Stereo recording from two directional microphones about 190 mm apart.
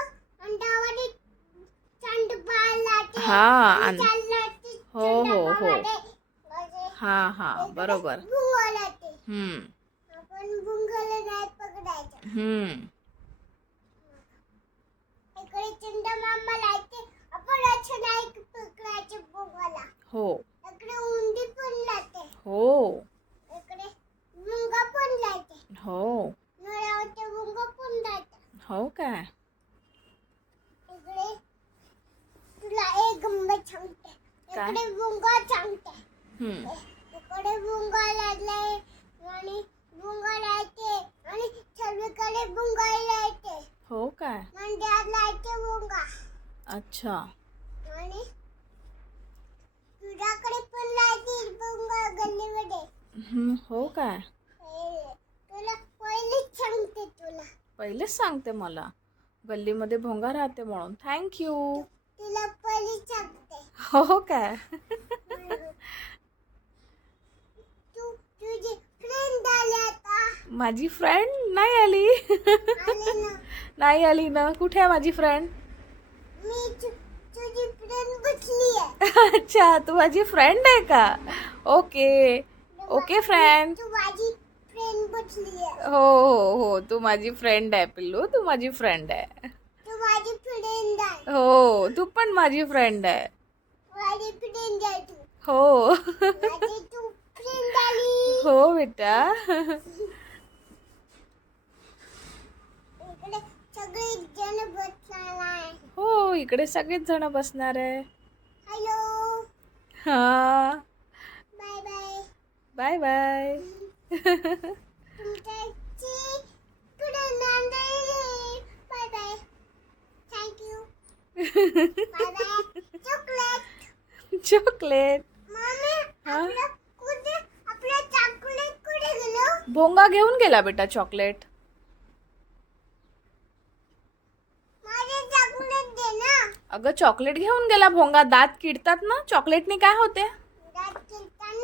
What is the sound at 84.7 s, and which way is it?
Child singing, 10° left (ahead or behind).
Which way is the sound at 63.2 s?
10° left (ahead or behind).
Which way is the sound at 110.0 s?
Centre (ahead or behind).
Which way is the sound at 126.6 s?
10° left (ahead or behind).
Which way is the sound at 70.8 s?
5° right (ahead or behind).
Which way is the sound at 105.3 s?
10° left (ahead or behind).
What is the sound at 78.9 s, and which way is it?
Speech, 5° right (ahead or behind).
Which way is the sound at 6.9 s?
10° right (ahead or behind).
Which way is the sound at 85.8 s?
5° right (ahead or behind).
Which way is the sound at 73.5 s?
Centre (ahead or behind).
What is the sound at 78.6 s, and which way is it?
A child's voice, 10° left (ahead or behind).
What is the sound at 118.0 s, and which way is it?
Baby cry, 10° left (ahead or behind).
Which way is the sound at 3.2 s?
5° right (ahead or behind).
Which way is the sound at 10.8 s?
5° left (ahead or behind).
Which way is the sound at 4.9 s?
5° right (ahead or behind).